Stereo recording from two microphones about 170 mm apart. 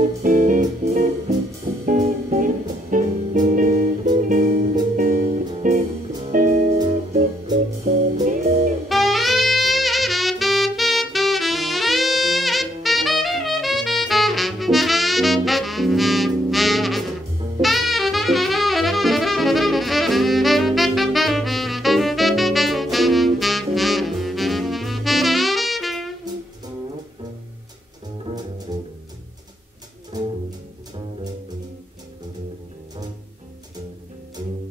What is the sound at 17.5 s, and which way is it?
Saxophone, centre (ahead or behind).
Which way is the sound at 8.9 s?
Centre (ahead or behind).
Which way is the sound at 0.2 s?
50° right (ahead or behind).